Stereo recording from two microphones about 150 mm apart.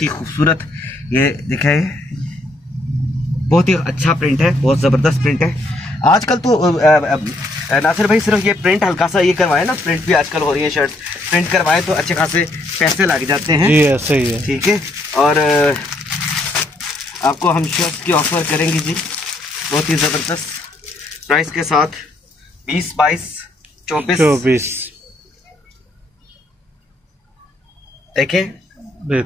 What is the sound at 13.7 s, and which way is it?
Speech, 15° right (ahead or behind).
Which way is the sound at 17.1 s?
25° left (ahead or behind).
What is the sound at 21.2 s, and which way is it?
Speech, centre (ahead or behind).